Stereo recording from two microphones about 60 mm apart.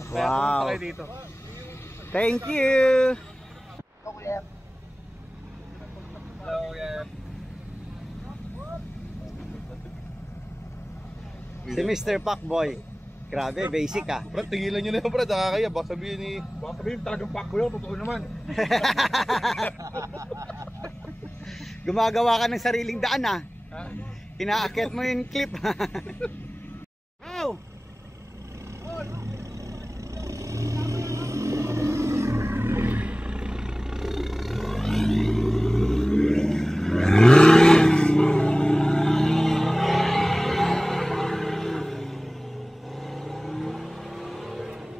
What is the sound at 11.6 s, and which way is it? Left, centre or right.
A man's voice, centre.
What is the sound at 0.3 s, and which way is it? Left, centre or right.
A man's voice, centre.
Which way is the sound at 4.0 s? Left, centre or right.
Left.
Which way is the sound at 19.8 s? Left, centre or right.
Right.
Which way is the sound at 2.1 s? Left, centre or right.
Centre.